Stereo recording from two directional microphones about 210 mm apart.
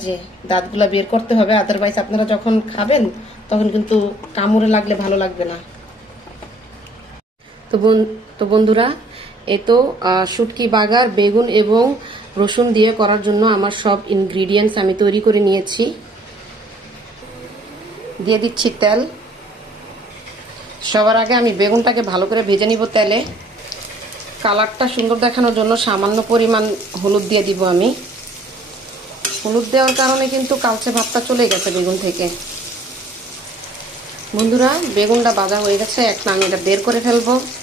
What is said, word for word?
যে দাঁতগুলা বের করতে হবে, আদারওয়াইজ আপনারা যখন খাবেন তখন কিন্তু কামড়ে লাগলে ভালো লাগবে না। তো তো বন্ধুরা, এ তো শুটকি বাগার বেগুন এবং রসুন দিয়ে করার জন্য আমার সব ইনগ্রিডিয়েন্টস আমি তৈরি করে নিয়েছি। দিয়ে দিচ্ছি তেল। সবার আগে আমি বেগুনটাকে ভালো করে ভেজে নিব তেলে। কালারটা সুন্দর দেখানোর জন্য সামান্য পরিমাণ হলুদ দিয়ে দিব আমি। হলুদ দেওয়ার কারণে কিন্তু কালচে ভাবটা চলে গেছে বেগুন থেকে। বন্ধুরা, বেগুনটা ভাজা হয়ে গেছে, এখন আমি এটা বের করে ফেলবো।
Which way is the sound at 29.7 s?
20° right (ahead or behind).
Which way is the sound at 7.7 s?
25° right (ahead or behind).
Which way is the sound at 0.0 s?
25° left (ahead or behind).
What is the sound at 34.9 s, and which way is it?
A woman's voice, 20° right (ahead or behind).